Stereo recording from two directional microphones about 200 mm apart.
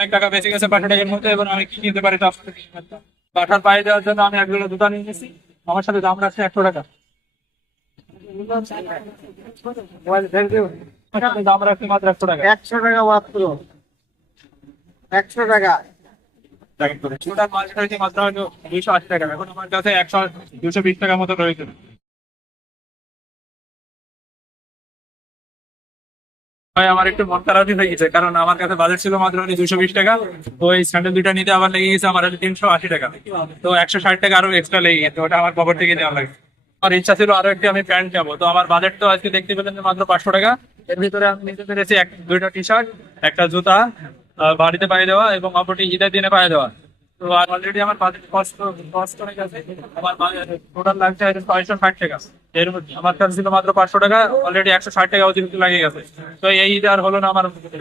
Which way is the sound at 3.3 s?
Centre (ahead or behind).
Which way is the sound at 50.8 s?
Centre (ahead or behind).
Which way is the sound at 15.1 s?
10° left (ahead or behind).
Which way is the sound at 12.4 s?
5° left (ahead or behind).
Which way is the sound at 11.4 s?
25° right (ahead or behind).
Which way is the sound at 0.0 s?
5° right (ahead or behind).